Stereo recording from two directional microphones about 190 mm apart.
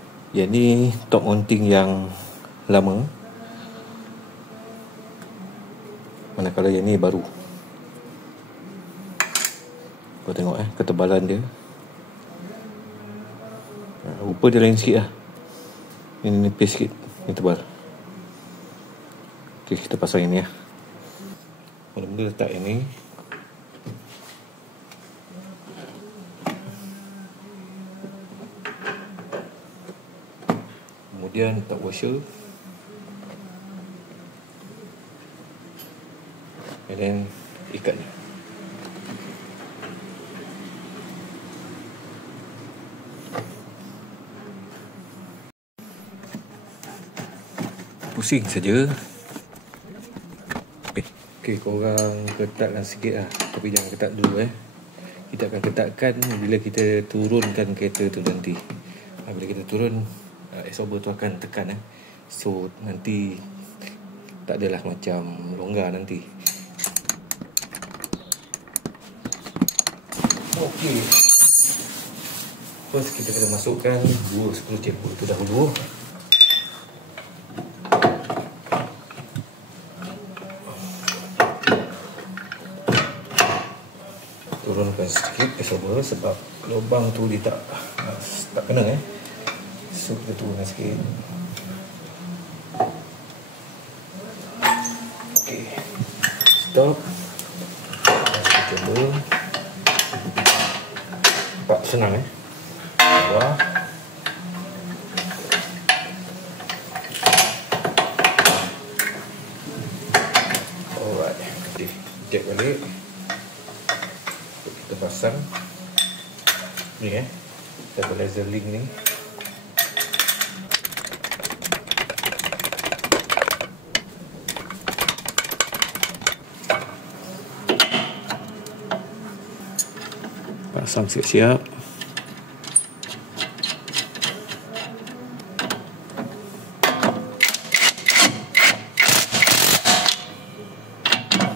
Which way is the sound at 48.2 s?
Centre (ahead or behind).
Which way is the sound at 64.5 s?
45° right (ahead or behind).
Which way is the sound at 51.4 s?
55° right (ahead or behind).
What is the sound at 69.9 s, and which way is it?
Keys jangling, 5° right (ahead or behind).